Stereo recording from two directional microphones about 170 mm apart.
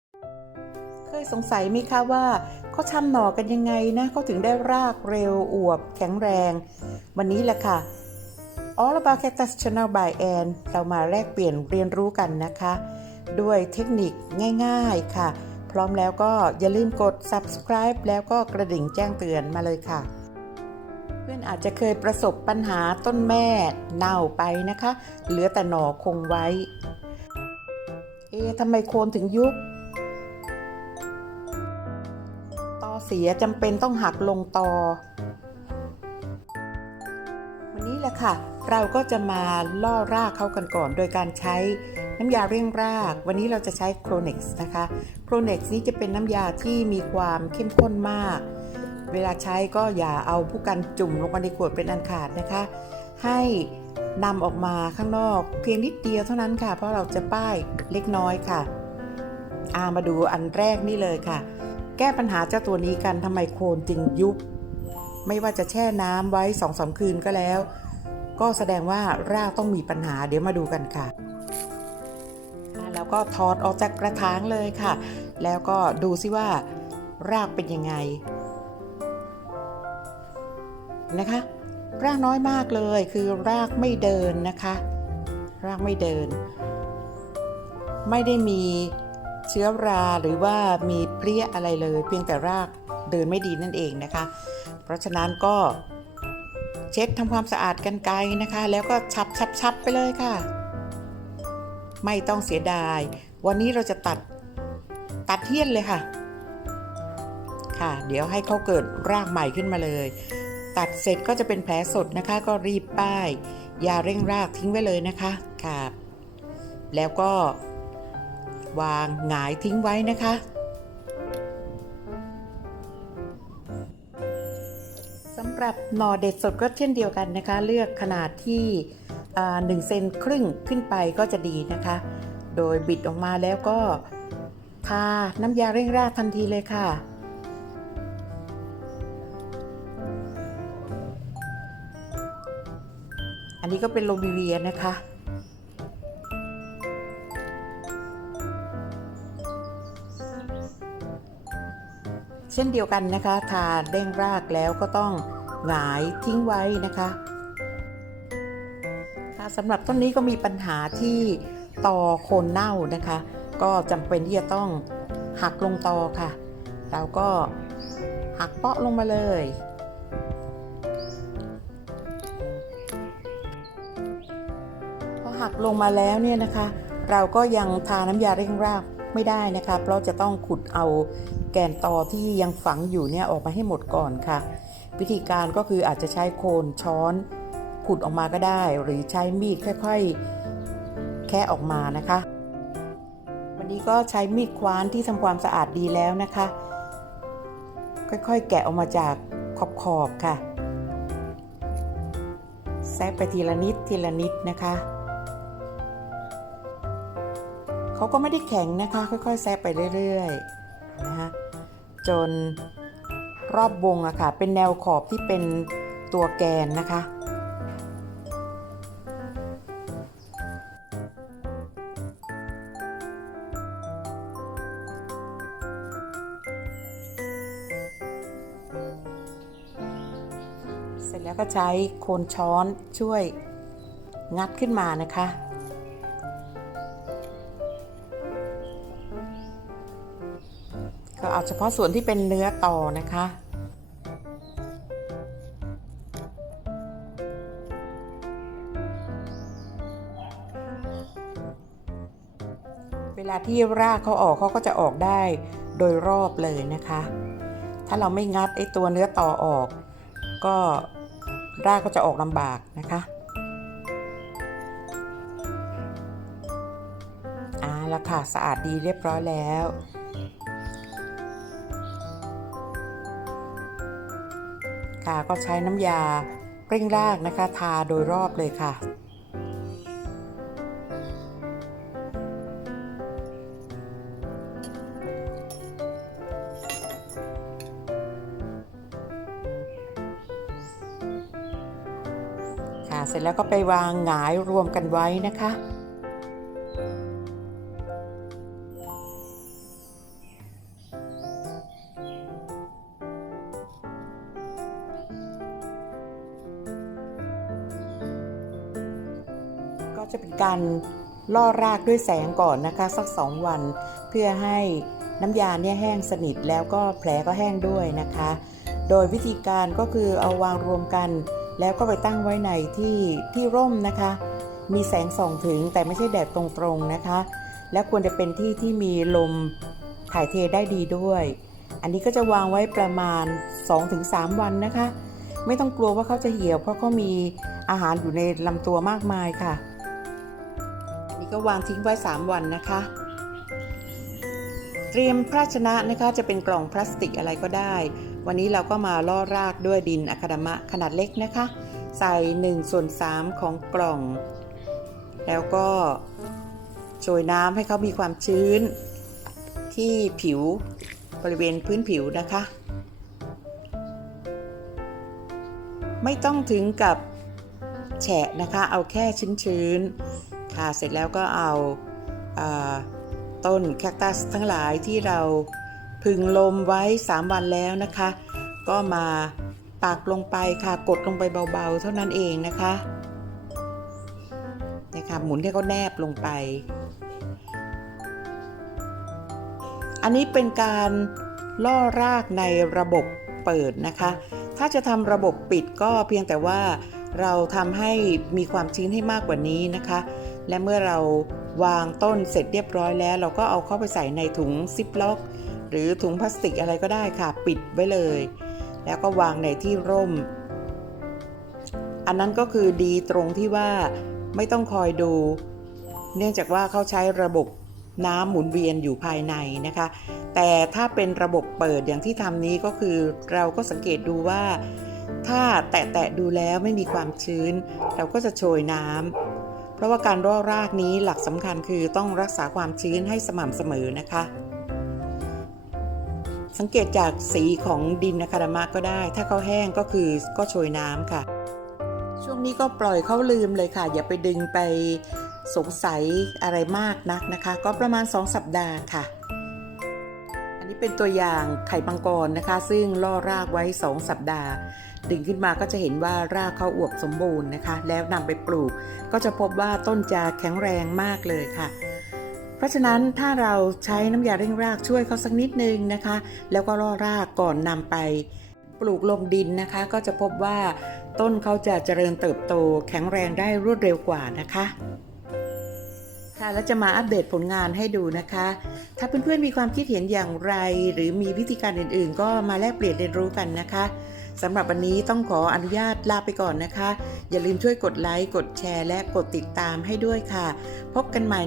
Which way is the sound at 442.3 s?
20° right (ahead or behind).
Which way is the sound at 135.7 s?
10° right (ahead or behind).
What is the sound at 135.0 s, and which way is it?
Speech, 10° left (ahead or behind).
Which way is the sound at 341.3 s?
20° right (ahead or behind).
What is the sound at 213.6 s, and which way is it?
Speech, 10° right (ahead or behind).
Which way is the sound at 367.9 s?
15° right (ahead or behind).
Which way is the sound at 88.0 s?
10° left (ahead or behind).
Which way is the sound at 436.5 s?
10° right (ahead or behind).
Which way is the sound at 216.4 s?
15° right (ahead or behind).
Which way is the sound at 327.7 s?
10° right (ahead or behind).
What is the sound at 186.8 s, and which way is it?
Speech, 15° left (ahead or behind).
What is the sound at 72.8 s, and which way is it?
Speech, centre (ahead or behind).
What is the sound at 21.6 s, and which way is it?
A woman's voice, 10° right (ahead or behind).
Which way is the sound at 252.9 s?
10° right (ahead or behind).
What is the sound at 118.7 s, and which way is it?
Speech, centre (ahead or behind).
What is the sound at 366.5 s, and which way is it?
Speech, 15° right (ahead or behind).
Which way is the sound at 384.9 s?
10° right (ahead or behind).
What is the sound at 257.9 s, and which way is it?
Speech, 10° right (ahead or behind).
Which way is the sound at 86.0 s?
5° left (ahead or behind).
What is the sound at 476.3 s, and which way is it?
Speech, 15° right (ahead or behind).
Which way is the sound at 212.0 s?
15° right (ahead or behind).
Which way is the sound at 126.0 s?
10° right (ahead or behind).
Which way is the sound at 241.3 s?
5° right (ahead or behind).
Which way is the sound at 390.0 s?
10° right (ahead or behind).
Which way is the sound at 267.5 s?
5° right (ahead or behind).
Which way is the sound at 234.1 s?
5° right (ahead or behind).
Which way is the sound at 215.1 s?
10° left (ahead or behind).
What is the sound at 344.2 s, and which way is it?
Music, centre (ahead or behind).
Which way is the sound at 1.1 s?
15° right (ahead or behind).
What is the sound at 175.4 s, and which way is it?
A woman's voice, 15° right (ahead or behind).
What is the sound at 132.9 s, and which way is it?
A woman's voice, 10° right (ahead or behind).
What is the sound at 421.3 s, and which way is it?
Speech, 10° right (ahead or behind).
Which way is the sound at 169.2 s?
15° right (ahead or behind).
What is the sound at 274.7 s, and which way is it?
Speech, 10° right (ahead or behind).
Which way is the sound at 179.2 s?
15° right (ahead or behind).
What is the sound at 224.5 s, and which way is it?
Music, 5° left (ahead or behind).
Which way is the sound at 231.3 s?
10° right (ahead or behind).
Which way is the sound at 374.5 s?
15° right (ahead or behind).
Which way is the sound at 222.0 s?
Centre (ahead or behind).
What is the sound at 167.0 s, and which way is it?
A woman's voice, 10° right (ahead or behind).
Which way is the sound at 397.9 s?
15° right (ahead or behind).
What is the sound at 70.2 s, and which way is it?
Speech, 15° right (ahead or behind).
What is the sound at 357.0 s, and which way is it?
Speech, 20° right (ahead or behind).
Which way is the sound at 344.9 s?
20° right (ahead or behind).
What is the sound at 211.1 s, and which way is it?
Music, 15° right (ahead or behind).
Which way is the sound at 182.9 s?
15° right (ahead or behind).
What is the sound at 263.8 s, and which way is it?
Glockenspiel, centre (ahead or behind).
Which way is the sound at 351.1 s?
15° right (ahead or behind).